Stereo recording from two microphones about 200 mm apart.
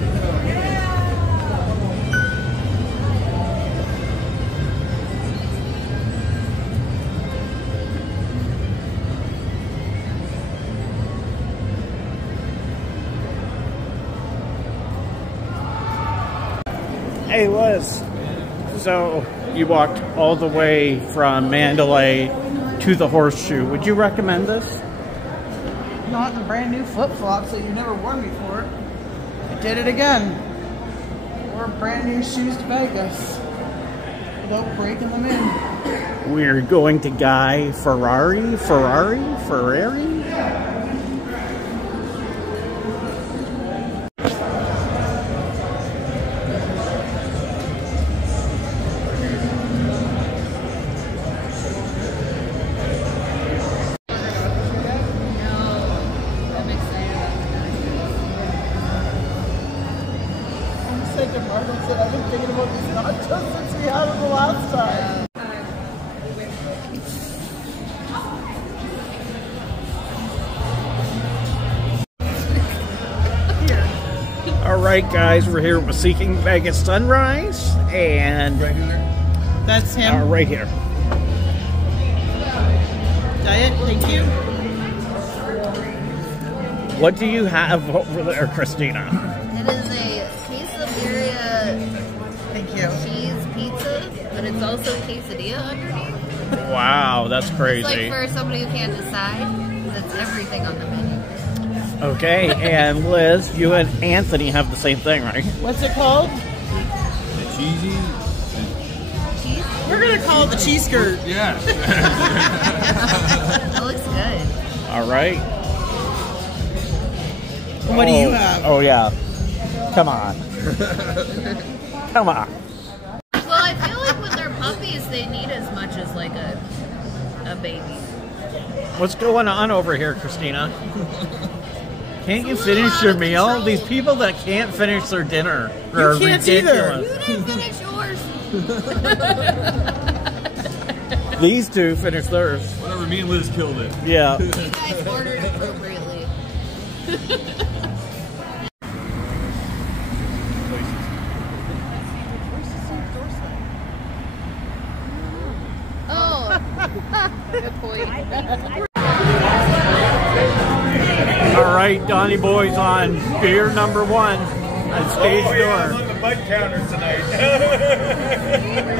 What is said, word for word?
Hey Liz, so you walked all the way from Mandalay to the Horseshoe. Would you recommend this? Not in the brand new flip-flops that you've never worn before. I did it again. Wore brand new shoes to Vegas without breaking them in. We're going to Guy Ferrari, Ferrari, Ferrari? I've been thinking about these nachos since we had them the last time. All right, guys, we're here with Seeking Vegas Sunrise, and that's him. Uh, right here. Diet, thank you. What do you have over there, Christina? It is a quesadilla. Thank you. Cheese pizza, but it's also quesadilla underneath. Wow, that's crazy. It's like for somebody who can't decide, that's everything on the menu. Okay, and Liz, you and Anthony have the same thing, right? What's it called? The cheesy. Cheese? We're gonna call it the cheese skirt. Yeah. That looks good. All right. What oh, do you have? Oh yeah. Come on. Come on. Well, I feel like when they're puppies, they need as much as like a a baby. What's going on over here, Christina? Can't you finish your meal? Control. These people that can't finish their dinner are you can't ridiculous. Either. You didn't finish yours. These two finished theirs. Whatever, me and Liz killed it. Yeah. You guys ordered appropriately. Oh, good point. All right, Donnie Boy's on beer number one at stage oh, door. I'm on the bud counter tonight.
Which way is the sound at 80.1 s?
10° right (ahead or behind).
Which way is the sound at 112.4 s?
65° left (ahead or behind).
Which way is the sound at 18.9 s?
5° left (ahead or behind).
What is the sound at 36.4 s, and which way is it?
Speech, 10° left (ahead or behind).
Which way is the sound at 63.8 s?
15° left (ahead or behind).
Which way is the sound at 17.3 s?
10° left (ahead or behind).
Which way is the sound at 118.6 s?
15° left (ahead or behind).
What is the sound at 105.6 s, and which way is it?
Speech, 30° left (ahead or behind).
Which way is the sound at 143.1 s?
15° right (ahead or behind).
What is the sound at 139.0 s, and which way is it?
Music, 10° left (ahead or behind).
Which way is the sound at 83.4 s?
70° left (ahead or behind).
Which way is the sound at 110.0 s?
70° left (ahead or behind).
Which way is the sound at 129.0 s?
Centre (ahead or behind).